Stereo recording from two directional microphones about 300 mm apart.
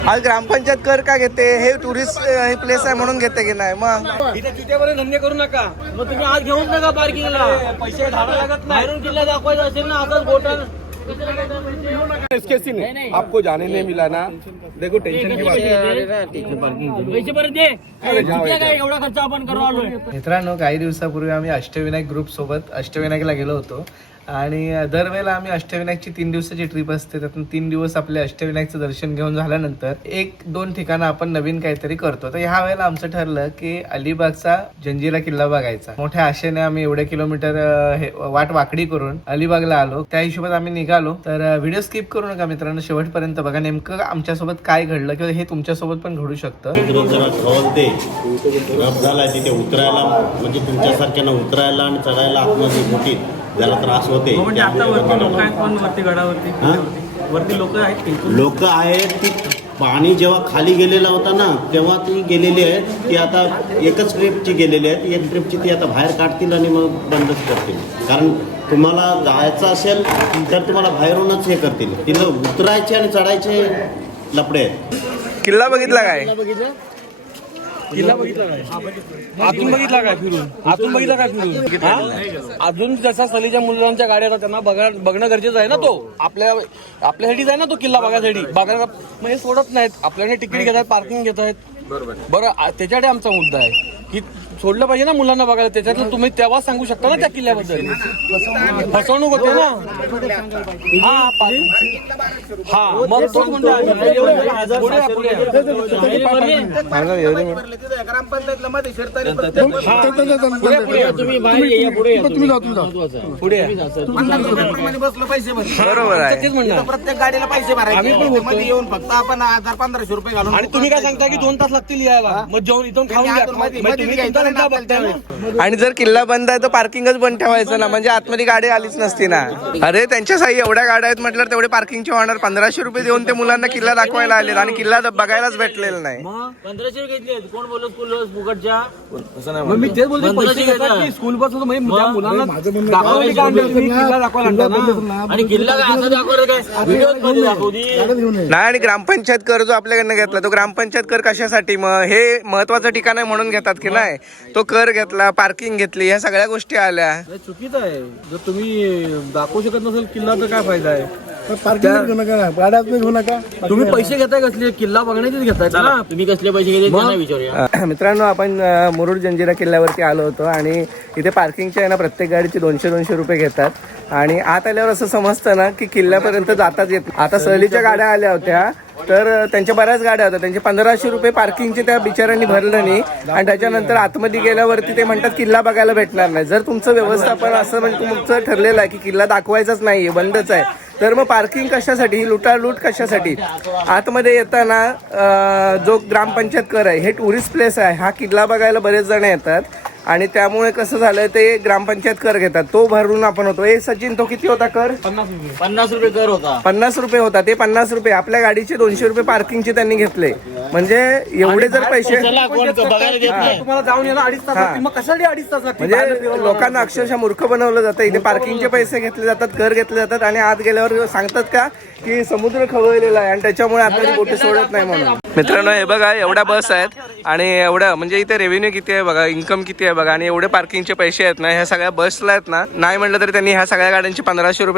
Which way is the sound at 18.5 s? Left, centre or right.
Centre.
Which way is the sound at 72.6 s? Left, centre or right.
Right.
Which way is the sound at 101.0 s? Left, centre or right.
Right.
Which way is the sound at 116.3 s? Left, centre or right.
Right.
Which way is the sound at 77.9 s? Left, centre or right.
Right.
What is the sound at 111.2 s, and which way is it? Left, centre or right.
Speech, left.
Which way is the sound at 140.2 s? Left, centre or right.
Centre.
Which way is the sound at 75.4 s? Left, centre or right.
Centre.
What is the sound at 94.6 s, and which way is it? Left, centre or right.
Speech, right.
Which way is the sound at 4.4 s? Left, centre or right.
Right.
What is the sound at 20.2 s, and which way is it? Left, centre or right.
Speech, centre.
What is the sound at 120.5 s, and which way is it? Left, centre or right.
A man's voice, right.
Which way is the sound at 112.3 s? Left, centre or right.
Centre.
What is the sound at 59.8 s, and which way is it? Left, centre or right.
A man's voice, right.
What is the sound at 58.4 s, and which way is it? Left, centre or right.
Speech, right.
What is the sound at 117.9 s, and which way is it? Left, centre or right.
A man's voice, right.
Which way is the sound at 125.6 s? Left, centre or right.
Centre.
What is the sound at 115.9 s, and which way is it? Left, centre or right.
Speech, centre.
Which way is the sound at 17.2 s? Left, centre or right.
Centre.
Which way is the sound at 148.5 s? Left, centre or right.
Centre.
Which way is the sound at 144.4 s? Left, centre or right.
Centre.